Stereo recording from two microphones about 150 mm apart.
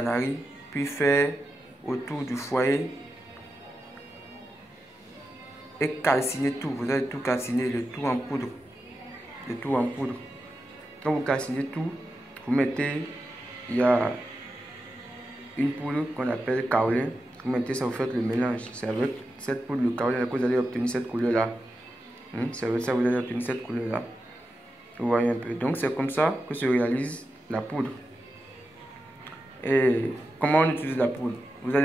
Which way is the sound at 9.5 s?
10° left (ahead or behind).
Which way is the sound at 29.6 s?
15° left (ahead or behind).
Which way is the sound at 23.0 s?
10° right (ahead or behind).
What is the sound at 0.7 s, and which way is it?
A man's voice, 20° left (ahead or behind).